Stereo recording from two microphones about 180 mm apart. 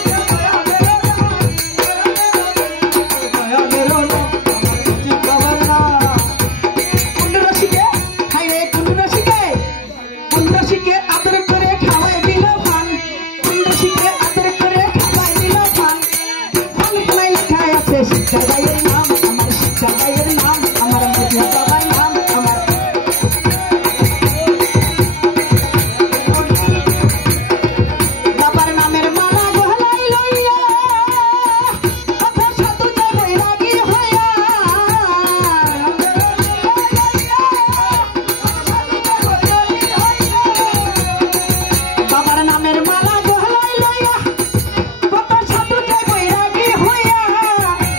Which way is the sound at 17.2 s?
45° left (ahead or behind).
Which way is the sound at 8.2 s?
45° left (ahead or behind).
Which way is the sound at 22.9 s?
40° left (ahead or behind).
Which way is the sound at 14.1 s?
45° left (ahead or behind).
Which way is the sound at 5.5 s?
45° left (ahead or behind).